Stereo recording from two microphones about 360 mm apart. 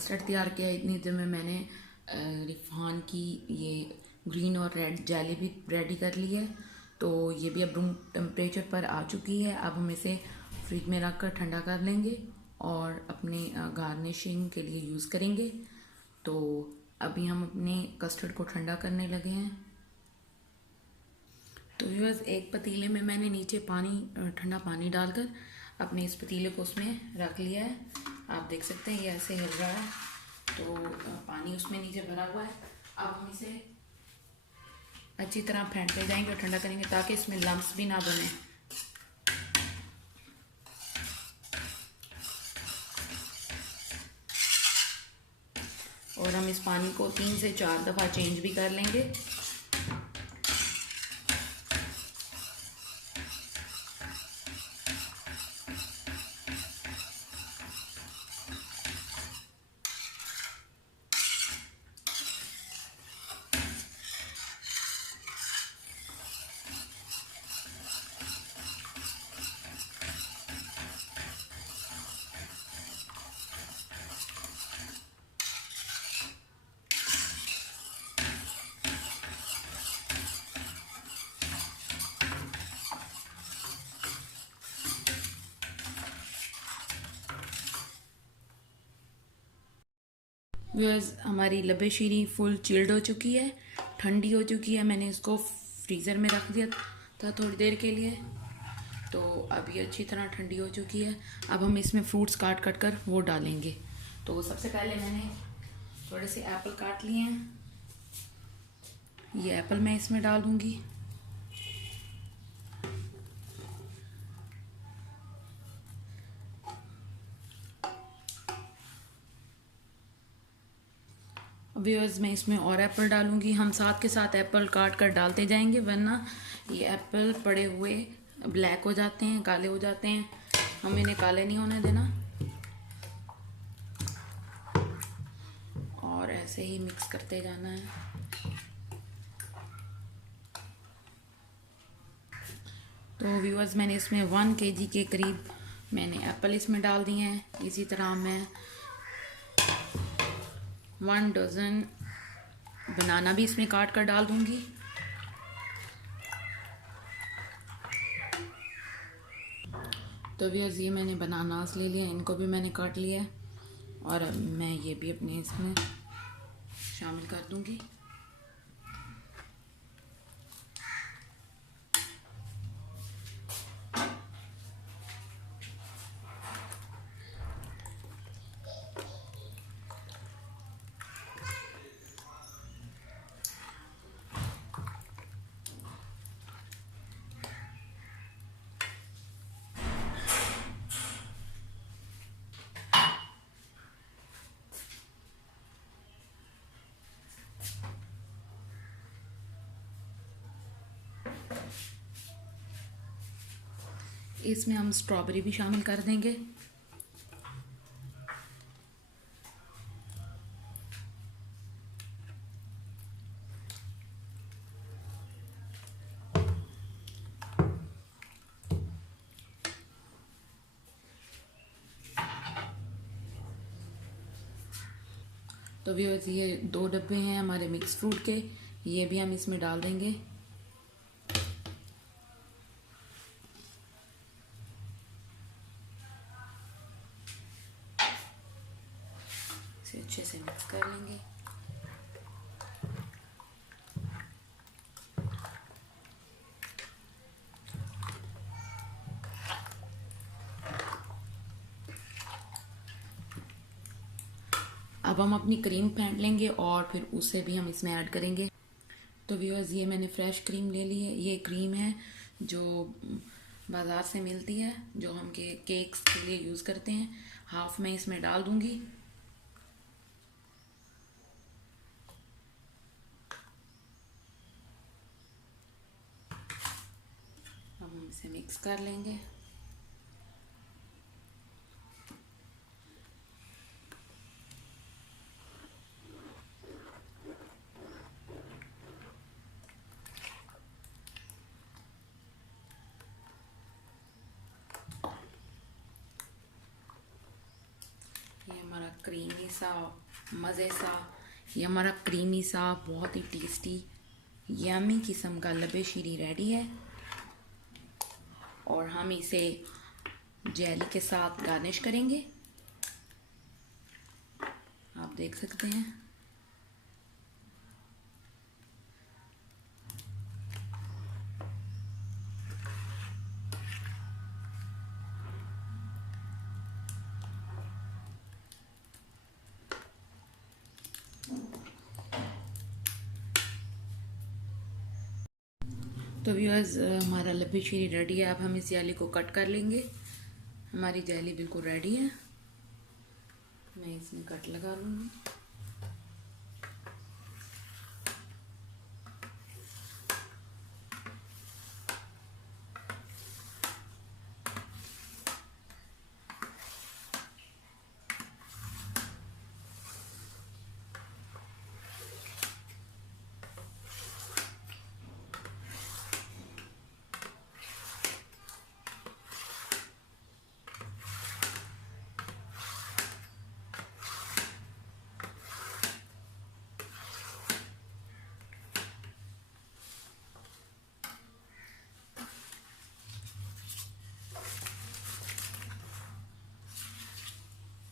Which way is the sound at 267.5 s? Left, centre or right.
Right.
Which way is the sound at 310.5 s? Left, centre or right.
Right.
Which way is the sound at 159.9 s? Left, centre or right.
Centre.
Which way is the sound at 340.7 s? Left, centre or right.
Right.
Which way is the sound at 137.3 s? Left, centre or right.
Right.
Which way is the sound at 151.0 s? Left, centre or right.
Right.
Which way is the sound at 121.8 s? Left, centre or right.
Centre.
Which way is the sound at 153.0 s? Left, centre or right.
Right.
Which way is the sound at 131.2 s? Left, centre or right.
Right.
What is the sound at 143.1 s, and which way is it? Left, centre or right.
Speech, right.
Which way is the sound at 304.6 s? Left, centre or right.
Right.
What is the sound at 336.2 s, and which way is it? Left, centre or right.
Speech, centre.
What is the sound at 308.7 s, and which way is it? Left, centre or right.
Speech, right.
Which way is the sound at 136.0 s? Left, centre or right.
Right.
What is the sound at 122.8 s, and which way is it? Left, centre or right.
A woman's voice, right.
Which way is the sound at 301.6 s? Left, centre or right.
Right.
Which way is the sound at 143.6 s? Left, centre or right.
Right.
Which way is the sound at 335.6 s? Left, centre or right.
Centre.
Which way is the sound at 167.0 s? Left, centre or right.
Right.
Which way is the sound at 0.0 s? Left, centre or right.
Centre.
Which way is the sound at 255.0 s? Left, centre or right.
Centre.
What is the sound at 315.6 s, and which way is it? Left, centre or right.
Speech, centre.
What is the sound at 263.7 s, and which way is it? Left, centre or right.
Speech, right.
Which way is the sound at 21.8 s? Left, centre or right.
Left.